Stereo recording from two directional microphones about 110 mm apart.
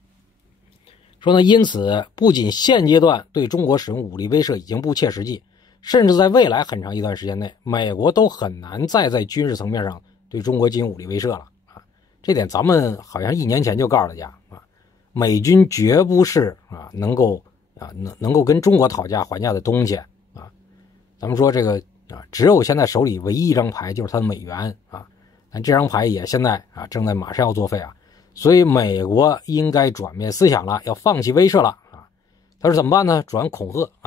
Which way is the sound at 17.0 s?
30° left (ahead or behind).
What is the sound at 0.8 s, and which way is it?
Speech, 45° left (ahead or behind).